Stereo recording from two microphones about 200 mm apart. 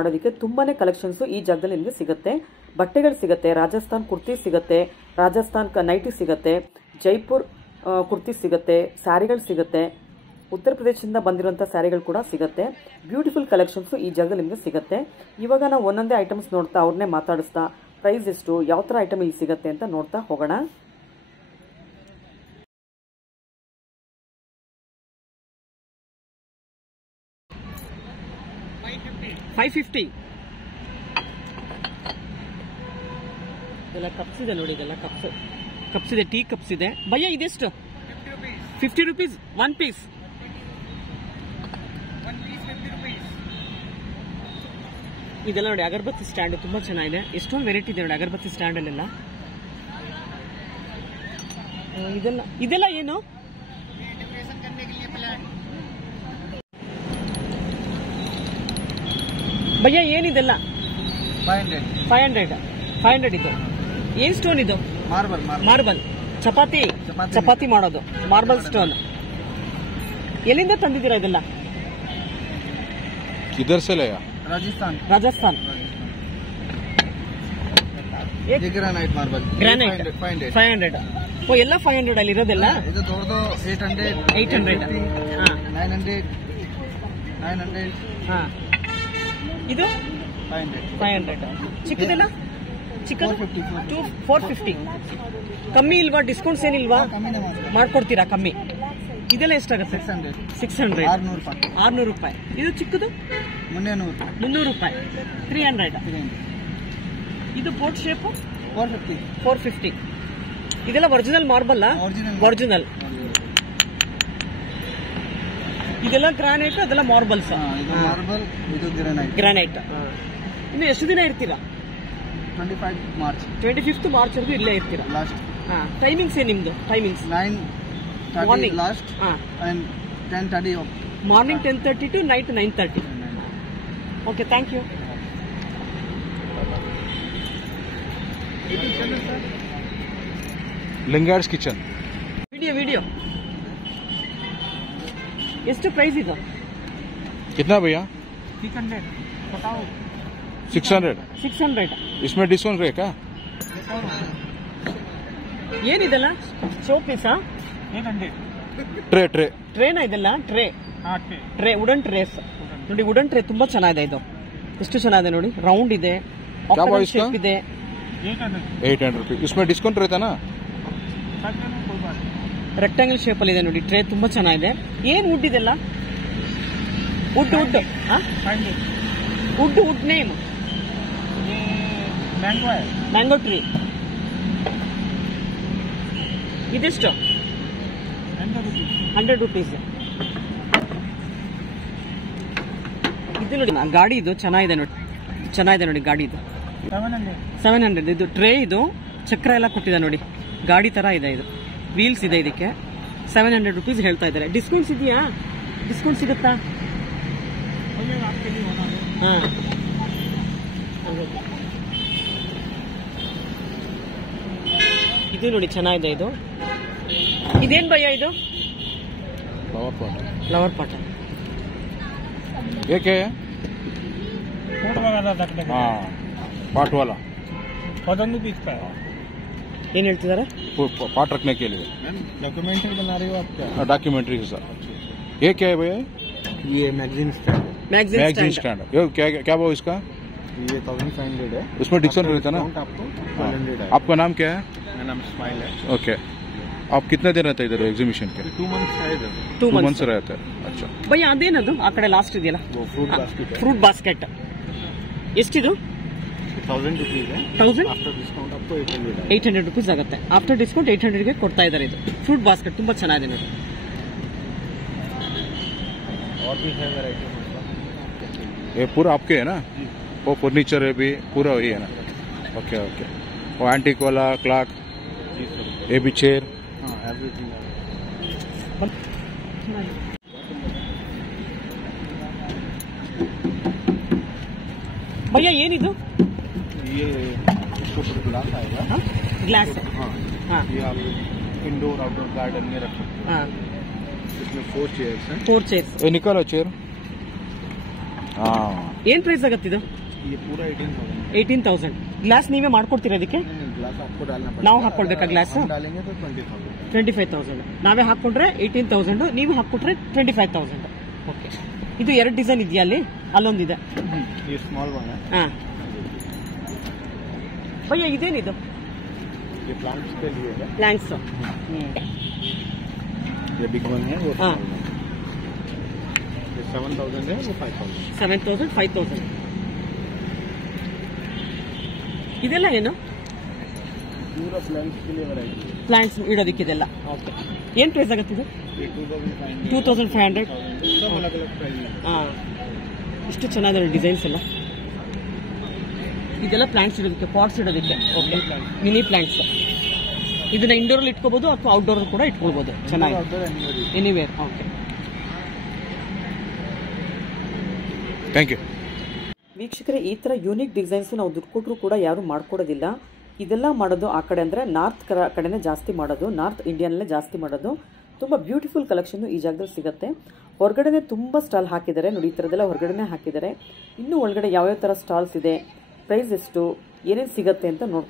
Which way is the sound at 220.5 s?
45° right (ahead or behind).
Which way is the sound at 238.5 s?
5° left (ahead or behind).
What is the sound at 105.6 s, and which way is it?
Speech, 45° right (ahead or behind).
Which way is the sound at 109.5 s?
50° right (ahead or behind).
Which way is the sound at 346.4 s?
55° left (ahead or behind).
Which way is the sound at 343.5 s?
40° left (ahead or behind).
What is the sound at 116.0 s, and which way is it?
Speech, 45° right (ahead or behind).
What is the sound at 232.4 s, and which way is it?
Speech, 35° left (ahead or behind).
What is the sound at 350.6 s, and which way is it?
Speech, 55° left (ahead or behind).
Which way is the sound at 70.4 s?
45° right (ahead or behind).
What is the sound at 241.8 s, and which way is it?
Speech, 10° left (ahead or behind).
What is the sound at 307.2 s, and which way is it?
Speech, 45° right (ahead or behind).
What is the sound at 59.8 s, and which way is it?
Speech, 50° right (ahead or behind).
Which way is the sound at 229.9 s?
40° right (ahead or behind).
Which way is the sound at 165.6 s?
45° right (ahead or behind).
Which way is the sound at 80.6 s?
45° right (ahead or behind).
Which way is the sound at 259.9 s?
50° right (ahead or behind).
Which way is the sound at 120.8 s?
60° right (ahead or behind).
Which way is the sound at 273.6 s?
5° left (ahead or behind).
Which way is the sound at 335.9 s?
30° left (ahead or behind).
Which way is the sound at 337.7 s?
45° left (ahead or behind).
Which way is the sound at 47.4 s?
50° right (ahead or behind).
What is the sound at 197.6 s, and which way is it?
Speech, 55° right (ahead or behind).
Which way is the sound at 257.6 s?
60° right (ahead or behind).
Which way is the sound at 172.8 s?
50° right (ahead or behind).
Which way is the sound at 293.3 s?
50° right (ahead or behind).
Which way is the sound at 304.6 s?
45° right (ahead or behind).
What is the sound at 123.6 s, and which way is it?
Speech, 55° right (ahead or behind).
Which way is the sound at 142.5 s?
55° right (ahead or behind).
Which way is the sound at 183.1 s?
35° right (ahead or behind).